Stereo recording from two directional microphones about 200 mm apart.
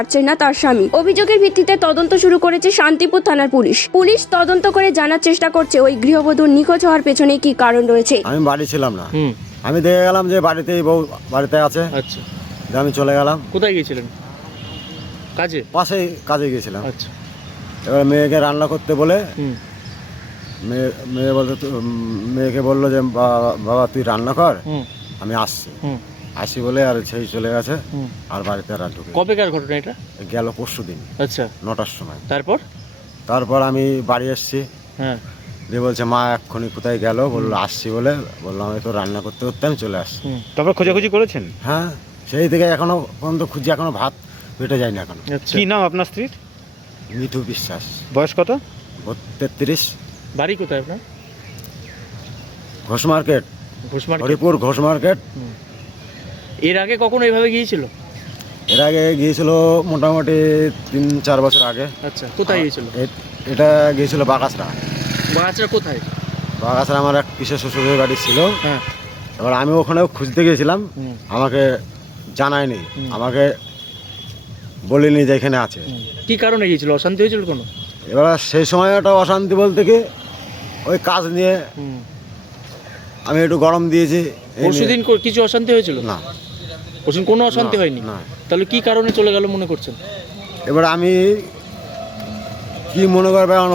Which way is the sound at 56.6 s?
35° right (ahead or behind).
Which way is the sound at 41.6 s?
10° left (ahead or behind).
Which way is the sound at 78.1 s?
5° left (ahead or behind).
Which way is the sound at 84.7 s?
40° right (ahead or behind).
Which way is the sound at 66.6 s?
5° left (ahead or behind).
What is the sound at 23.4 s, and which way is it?
A man's voice, 10° left (ahead or behind).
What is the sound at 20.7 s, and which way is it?
A woman's voice, 10° left (ahead or behind).